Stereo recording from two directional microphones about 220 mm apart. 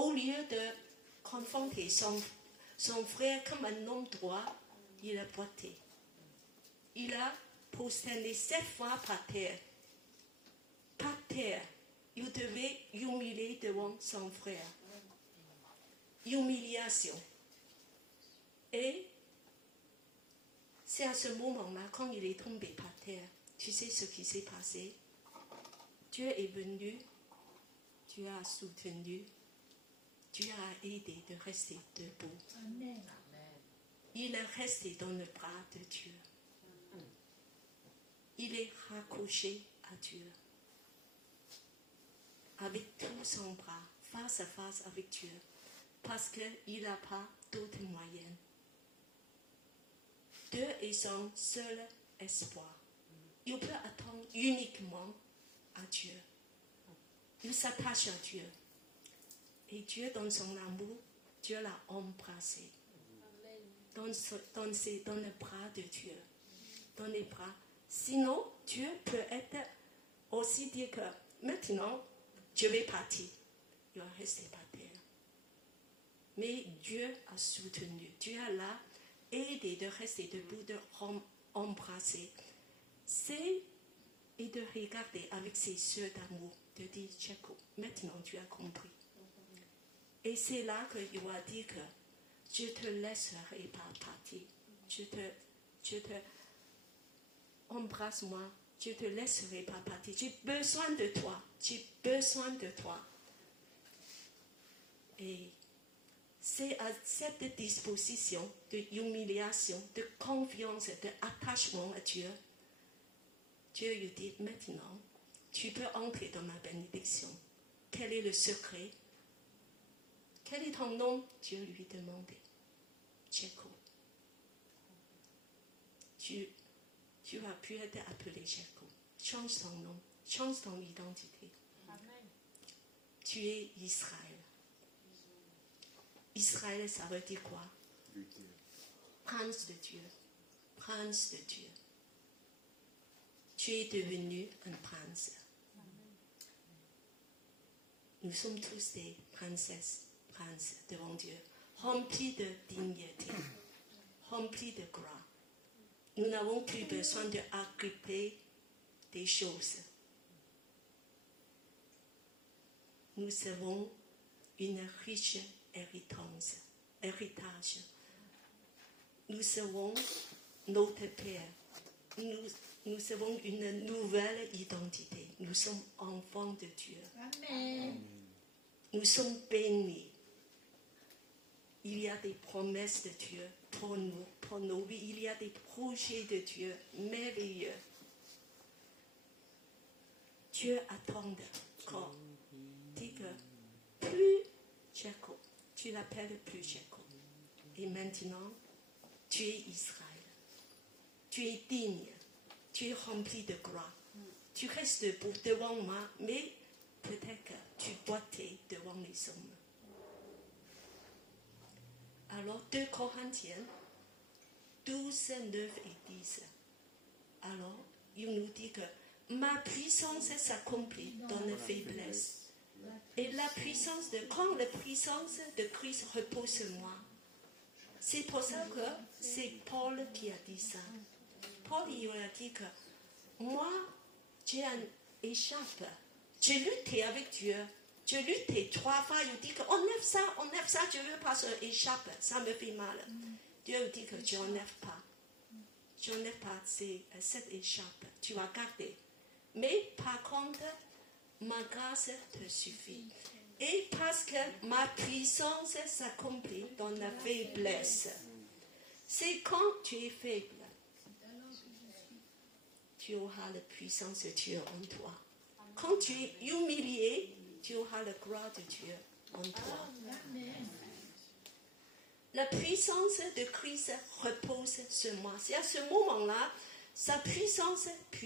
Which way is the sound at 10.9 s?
35° right (ahead or behind).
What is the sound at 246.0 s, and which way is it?
A woman's voice, 35° right (ahead or behind).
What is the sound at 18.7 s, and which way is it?
Speech, 35° right (ahead or behind).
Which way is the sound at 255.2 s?
35° right (ahead or behind).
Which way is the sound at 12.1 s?
35° right (ahead or behind).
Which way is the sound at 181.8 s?
35° right (ahead or behind).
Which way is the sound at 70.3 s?
35° right (ahead or behind).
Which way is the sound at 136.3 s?
35° right (ahead or behind).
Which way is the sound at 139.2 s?
35° right (ahead or behind).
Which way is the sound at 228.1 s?
35° right (ahead or behind).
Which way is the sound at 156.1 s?
35° right (ahead or behind).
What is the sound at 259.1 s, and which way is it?
A woman's voice, 35° right (ahead or behind).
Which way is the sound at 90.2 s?
35° right (ahead or behind).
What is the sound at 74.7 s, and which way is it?
Computer keyboard, 35° right (ahead or behind).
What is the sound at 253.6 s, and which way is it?
A woman's voice, 35° right (ahead or behind).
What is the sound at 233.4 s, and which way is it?
A woman's voice, 35° right (ahead or behind).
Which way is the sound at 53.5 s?
35° right (ahead or behind).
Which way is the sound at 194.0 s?
40° right (ahead or behind).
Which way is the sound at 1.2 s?
35° right (ahead or behind).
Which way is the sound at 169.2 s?
35° right (ahead or behind).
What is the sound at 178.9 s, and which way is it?
Speech, 35° right (ahead or behind).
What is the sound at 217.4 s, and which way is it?
A woman's voice, 35° right (ahead or behind).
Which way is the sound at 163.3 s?
35° right (ahead or behind).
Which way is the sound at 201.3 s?
35° right (ahead or behind).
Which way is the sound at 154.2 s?
35° right (ahead or behind).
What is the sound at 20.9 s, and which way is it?
A woman's voice, 35° right (ahead or behind).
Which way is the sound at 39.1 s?
35° right (ahead or behind).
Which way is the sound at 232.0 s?
35° right (ahead or behind).